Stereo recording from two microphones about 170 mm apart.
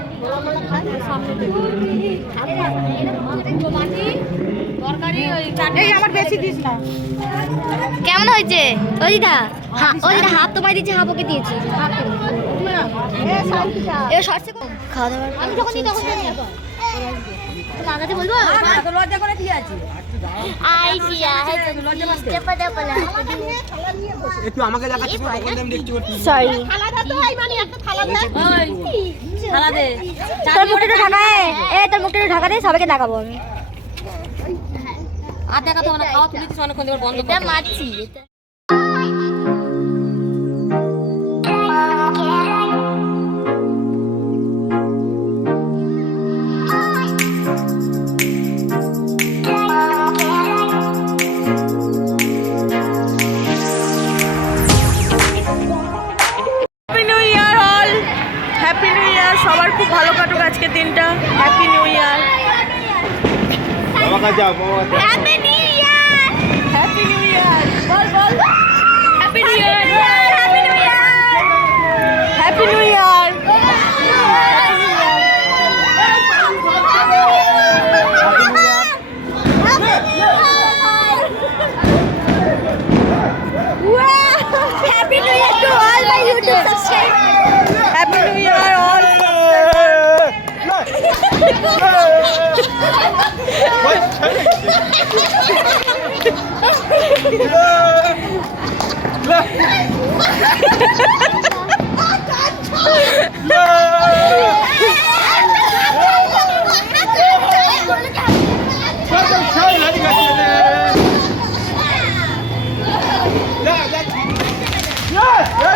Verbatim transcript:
আমার বেশি দিস না। কেমন হয়েছে অজিদা? হ্যাঁ অজিদা হাত তোমায় দিচ্ছে, হাফ ওকে দিয়েছি। খাওয়া দাওয়ার লাগাতে বলবো লজ্জা করে কি আছে? আই কিয়া है तो लज्जा मत चपा चपा একটু আমাকে দেখাচ্ছি কোন দাম দেখছি সরি থালা দাও তো ভাই মানে একটা থালা দে ওই থালা দে তোর মুখটা ঢাকা এ তোর মুখটা ঢাকা দে সবাইকে দেখাবো আমি আর দেখা তো না খাওয়া তুই কিছু অনেকক্ষণ ধরে বন্ধ কর এটা মাছি সবার খুব ভালো কাটুক আজকে দিনটা। Happy new year. বাবা যাও বাবা happy new year. Happy new year ball ball happy new year. Happy new year. Happy new year. Happy new year to all my YouTube subscribers. Happy new year all.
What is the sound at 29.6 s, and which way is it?
A woman's voice, 70° left (ahead or behind).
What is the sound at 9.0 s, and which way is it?
A woman's voice, 30° left (ahead or behind).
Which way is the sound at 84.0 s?
50° right (ahead or behind).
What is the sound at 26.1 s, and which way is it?
A woman's voice, 15° right (ahead or behind).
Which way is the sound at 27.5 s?
Centre (ahead or behind).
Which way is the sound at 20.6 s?
35° left (ahead or behind).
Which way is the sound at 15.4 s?
45° left (ahead or behind).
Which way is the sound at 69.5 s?
10° left (ahead or behind).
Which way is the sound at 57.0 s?
5° left (ahead or behind).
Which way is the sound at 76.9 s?
30° left (ahead or behind).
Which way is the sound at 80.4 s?
30° left (ahead or behind).